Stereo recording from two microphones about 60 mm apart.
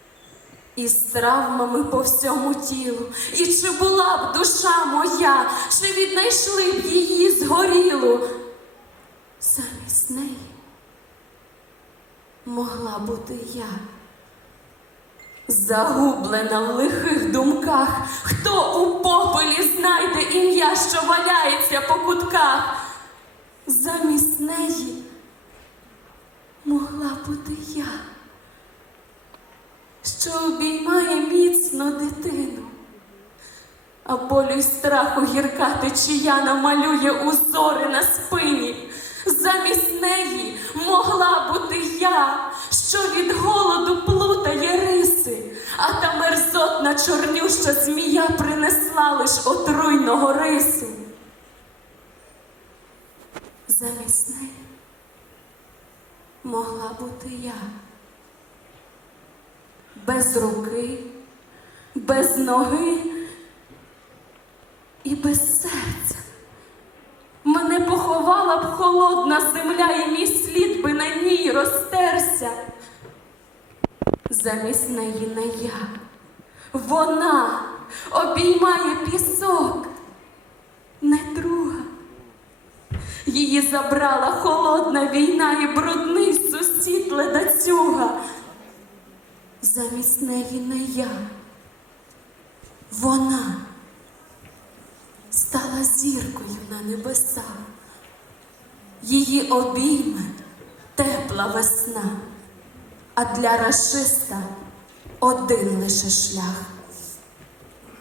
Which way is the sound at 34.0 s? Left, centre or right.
Right.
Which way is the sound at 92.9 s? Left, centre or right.
Right.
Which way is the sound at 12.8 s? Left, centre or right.
Right.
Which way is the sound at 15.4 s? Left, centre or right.
Right.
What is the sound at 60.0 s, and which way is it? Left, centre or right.
A woman's voice, right.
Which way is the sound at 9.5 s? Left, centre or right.
Right.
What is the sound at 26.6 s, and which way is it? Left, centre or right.
A woman's voice, right.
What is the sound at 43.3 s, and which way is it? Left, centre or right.
Music, right.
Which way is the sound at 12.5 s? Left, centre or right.
Right.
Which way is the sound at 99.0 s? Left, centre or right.
Right.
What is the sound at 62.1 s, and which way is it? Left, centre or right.
Speech, right.